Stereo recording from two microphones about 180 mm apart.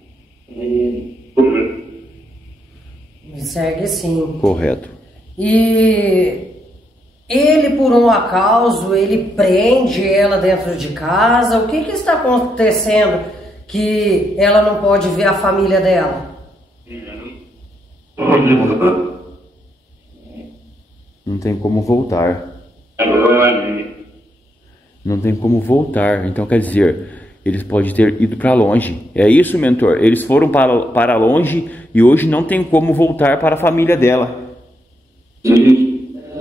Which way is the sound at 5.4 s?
10° left (ahead or behind).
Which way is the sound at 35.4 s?
15° right (ahead or behind).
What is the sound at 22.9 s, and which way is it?
Radio, 15° right (ahead or behind).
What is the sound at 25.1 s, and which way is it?
Speech, 15° left (ahead or behind).